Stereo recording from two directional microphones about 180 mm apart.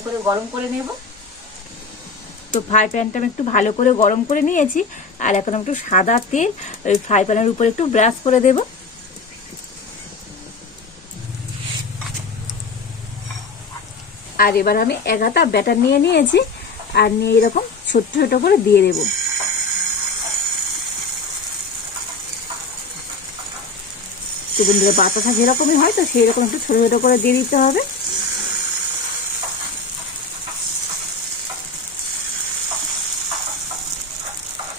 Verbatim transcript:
করে গরম করে নেব। তো ফ্রাই প্যানটা আমি একটু ভালো করে গরম করে নিয়েছি, আর এখন একটু সাদা তেল ওই ফ্রাই প্যানের উপরে একটু ব্রাশ করে দেব। আর এবার আমি এক হাতা ব্যাটার নিয়ে নিয়েছি, আর নিয়ে এরকম ছোট ছোট করে দিয়ে দেব। বন্ধুরা বাতাসা যেরকমই হয় তো সেই রকম একটু ছোট ছোট করে দিয়ে দিতে হবে।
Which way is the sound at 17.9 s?
55° left (ahead or behind).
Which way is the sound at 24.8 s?
55° left (ahead or behind).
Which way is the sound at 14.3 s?
55° left (ahead or behind).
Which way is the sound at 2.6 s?
45° left (ahead or behind).